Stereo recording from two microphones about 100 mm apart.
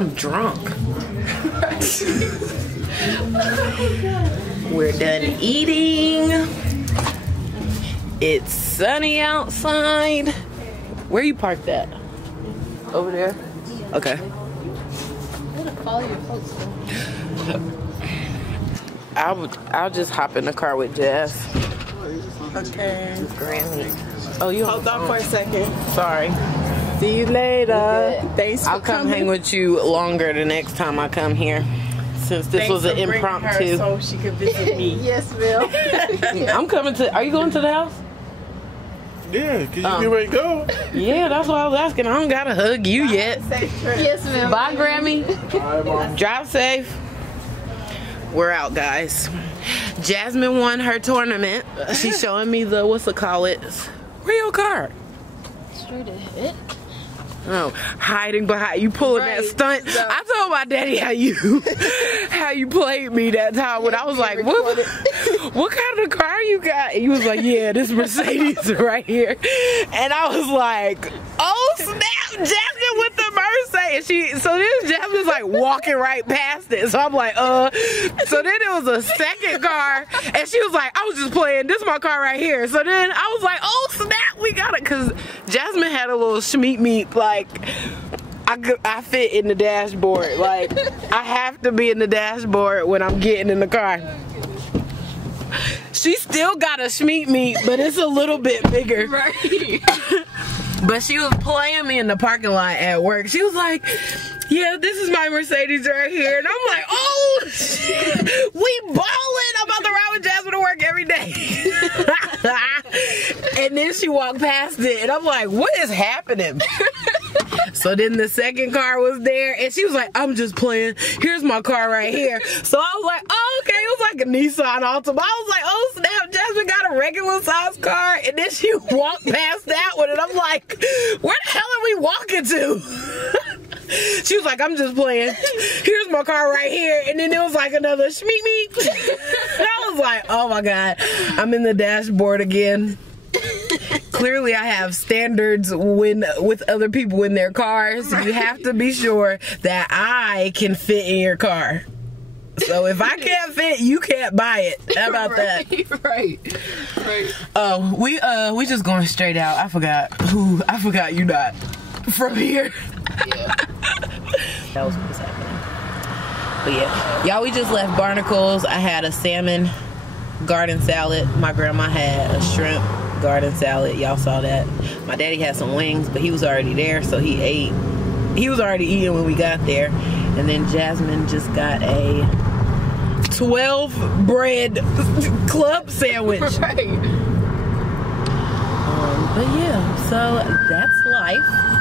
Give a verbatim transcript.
I'm drunk. We're done eating. It's sunny outside. Where you parked at? Over there? Okay. I'll, I'll just hop in the car with Jess. Okay. Grammy. Oh, you hold on for a second. Sorry. See you later. Thanks for I'll come coming. Hang with you longer the next time I come here. Since this Thanks was an impromptu. Her so she could visit me. Yes, ma'am. I'm coming to. Are you going to the house? Yeah, cause you um, get ready to go. Yeah, that's what I was asking. I don't gotta hug you yet. Yes, ma'am. Bye, Grammy. Bye, drive safe. We're out, guys. Jasmine won her tournament. She's showing me the what's it call it? Where your card? Straight ahead. Oh, hiding behind you, pulling right, that stunt. So. I told my daddy how you how you played me that time when I was like, what, what kind of car you got? And he was like, yeah, this Mercedes right here. And I was like, oh snap, Jasmine with the Mercedes. She so then Jasmine's like walking right past it. So I'm like, uh so then it was a second car and she was like, I was just playing, this is my car right here. So then I was like, oh snap, we got it, because Jasmine had a little schmeat meat like Like, I, could, I fit in the dashboard. Like, I have to be in the dashboard when I'm getting in the car. She still got a schmeat meat, but it's a little bit bigger. Right. But she was playing me in the parking lot at work. She was like, yeah, this is my Mercedes right here. And I'm like, oh, shit, we ballin'. I'm about to ride with Jasmine to work every day. And then she walked past it. And I'm like, what is happening? So then the second car was there. And she was like, I'm just playing. Here's my car right here. So I was like, oh, okay. It was like a Nissan Altima. I was like, oh, snap. Jasmine got a regular size car. And then she walked past that one. And I'm like, where the hell are we walking to? She was like, I'm just playing. Here's my car right here. And then it was like another schmeat meat. I was like, oh my God. I'm in the dashboard again. Clearly I have standards when with other people in their cars. You have to be sure that I can fit in your car. So if I can't fit, you can't buy it. How about right, that? Right. Right. Oh, we uh we just going straight out. I forgot. Who I forgot you not from here. Yeah. That was what was happening. But yeah, y'all, we just left Barnacles. I had a salmon garden salad. My grandma had a shrimp garden salad. Y'all saw that. My daddy had some wings, but he was already there, so he ate. He was already eating when we got there. And then Jasmine just got a twelve bread club sandwich. Right. Um, but yeah, so that's life.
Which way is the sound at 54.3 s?
5° right (ahead or behind).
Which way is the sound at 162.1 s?
15° left (ahead or behind).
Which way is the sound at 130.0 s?
5° left (ahead or behind).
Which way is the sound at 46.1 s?
10° right (ahead or behind).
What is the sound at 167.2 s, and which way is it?
Speech, 10° left (ahead or behind).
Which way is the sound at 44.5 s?
5° right (ahead or behind).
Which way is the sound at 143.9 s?
Centre (ahead or behind).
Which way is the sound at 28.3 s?
30° left (ahead or behind).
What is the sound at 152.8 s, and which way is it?
Speech, 5° left (ahead or behind).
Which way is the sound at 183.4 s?
10° left (ahead or behind).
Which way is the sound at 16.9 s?
Centre (ahead or behind).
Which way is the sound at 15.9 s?
50° left (ahead or behind).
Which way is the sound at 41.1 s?
Centre (ahead or behind).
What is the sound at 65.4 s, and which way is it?
Speech, 10° right (ahead or behind).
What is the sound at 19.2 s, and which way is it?
Speech, centre (ahead or behind).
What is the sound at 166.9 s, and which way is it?
Speech, 25° left (ahead or behind).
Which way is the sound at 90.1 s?
50° left (ahead or behind).